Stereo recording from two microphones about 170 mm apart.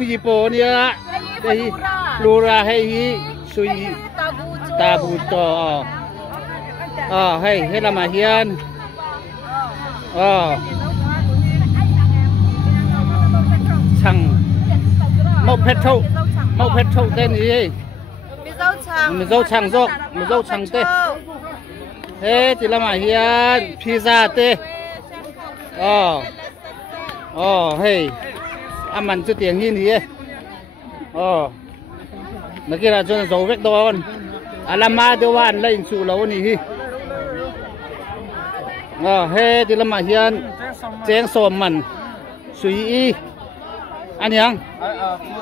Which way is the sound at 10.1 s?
5° left (ahead or behind).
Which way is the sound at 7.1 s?
Centre (ahead or behind).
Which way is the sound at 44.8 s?
20° left (ahead or behind).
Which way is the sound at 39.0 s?
10° left (ahead or behind).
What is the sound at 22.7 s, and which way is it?
Speech, 5° left (ahead or behind).